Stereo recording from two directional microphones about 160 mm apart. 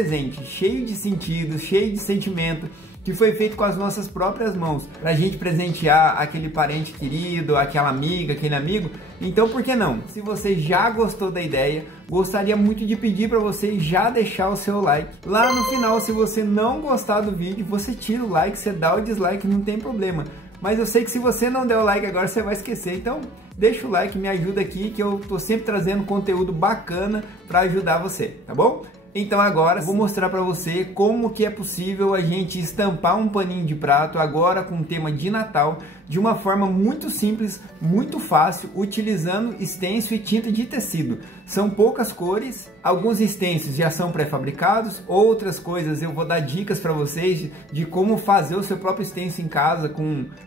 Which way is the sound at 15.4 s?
Centre (ahead or behind).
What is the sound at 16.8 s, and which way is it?
Speech, 15° left (ahead or behind).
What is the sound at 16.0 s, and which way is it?
Speech, 15° left (ahead or behind).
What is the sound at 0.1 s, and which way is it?
Speech, 15° left (ahead or behind).